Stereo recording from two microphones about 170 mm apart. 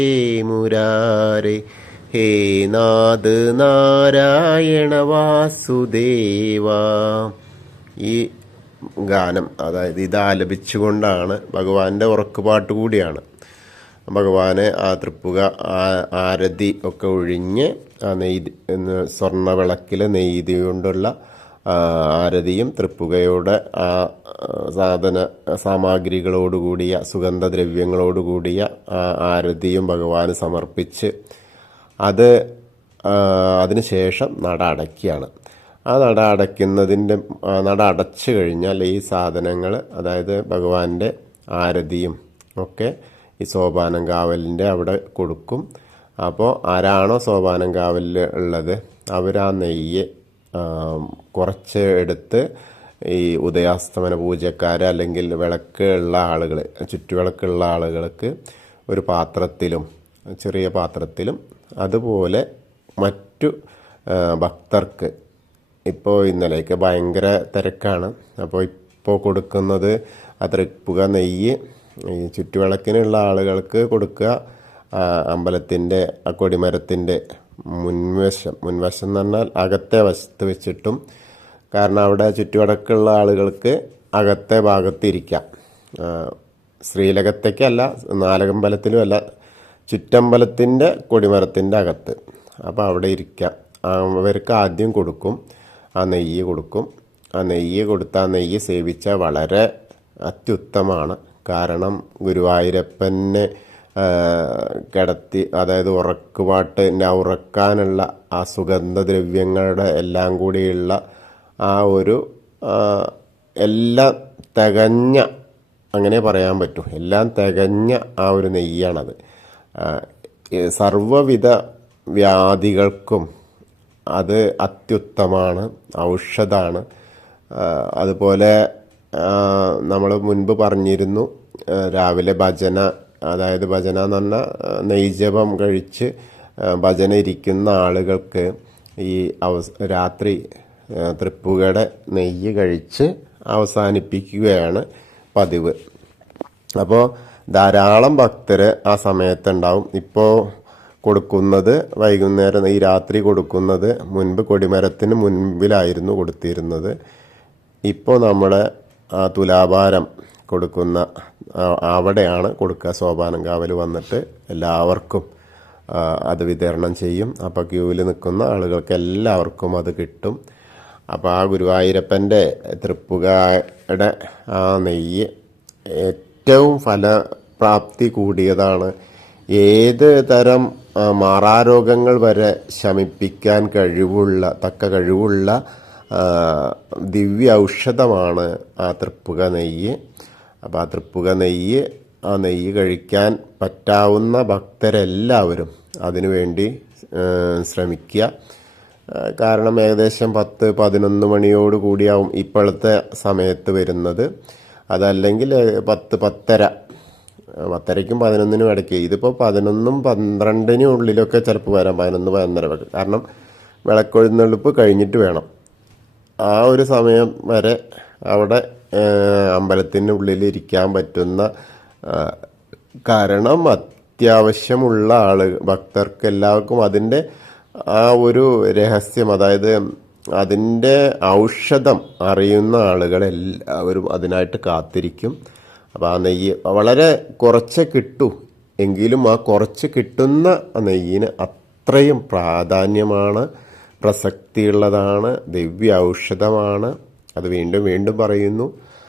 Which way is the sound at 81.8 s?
15° right (ahead or behind).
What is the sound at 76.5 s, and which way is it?
Speech, 45° right (ahead or behind).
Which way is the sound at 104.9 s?
15° right (ahead or behind).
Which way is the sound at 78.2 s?
15° right (ahead or behind).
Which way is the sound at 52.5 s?
40° right (ahead or behind).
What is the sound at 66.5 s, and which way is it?
Speech, 45° right (ahead or behind).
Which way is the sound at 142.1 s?
Centre (ahead or behind).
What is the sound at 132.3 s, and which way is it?
Speech, 15° right (ahead or behind).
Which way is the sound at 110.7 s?
15° right (ahead or behind).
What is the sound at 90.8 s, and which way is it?
Speech, 10° right (ahead or behind).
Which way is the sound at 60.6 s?
15° right (ahead or behind).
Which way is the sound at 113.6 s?
10° right (ahead or behind).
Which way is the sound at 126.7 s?
45° right (ahead or behind).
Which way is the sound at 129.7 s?
45° right (ahead or behind).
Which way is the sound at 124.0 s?
10° right (ahead or behind).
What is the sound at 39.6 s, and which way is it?
Speech, 15° right (ahead or behind).